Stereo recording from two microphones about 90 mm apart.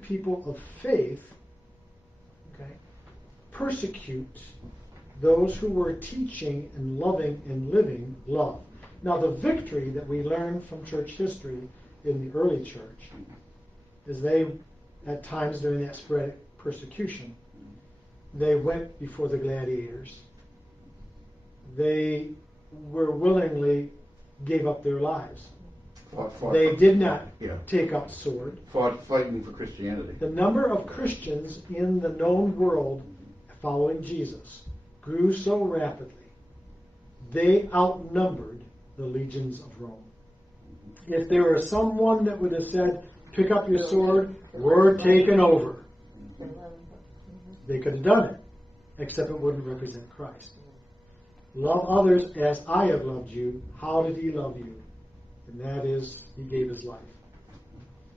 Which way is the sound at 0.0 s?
20° left (ahead or behind).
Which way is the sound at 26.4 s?
20° left (ahead or behind).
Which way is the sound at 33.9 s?
20° left (ahead or behind).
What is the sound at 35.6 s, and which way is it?
Speech, 15° left (ahead or behind).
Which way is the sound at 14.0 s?
20° left (ahead or behind).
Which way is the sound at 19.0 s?
15° left (ahead or behind).